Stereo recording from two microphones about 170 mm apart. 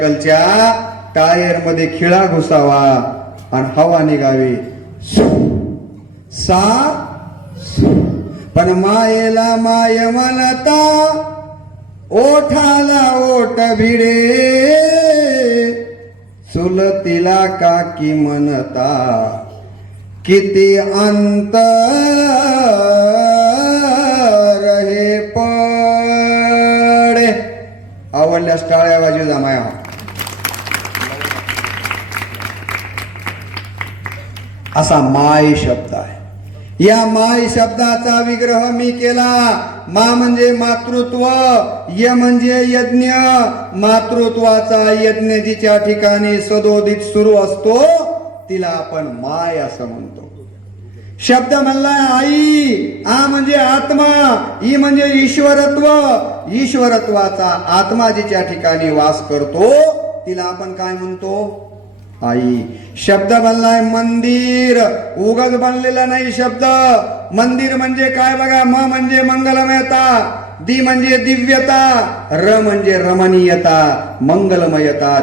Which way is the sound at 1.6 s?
55° left (ahead or behind).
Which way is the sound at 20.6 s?
60° left (ahead or behind).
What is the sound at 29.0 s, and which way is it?
A man's voice, 60° left (ahead or behind).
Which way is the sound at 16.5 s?
60° left (ahead or behind).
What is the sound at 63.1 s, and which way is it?
A man's voice, 60° left (ahead or behind).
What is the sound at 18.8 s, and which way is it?
Mantra, 60° left (ahead or behind).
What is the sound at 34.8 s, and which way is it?
A man's voice, 55° left (ahead or behind).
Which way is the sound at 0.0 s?
55° left (ahead or behind).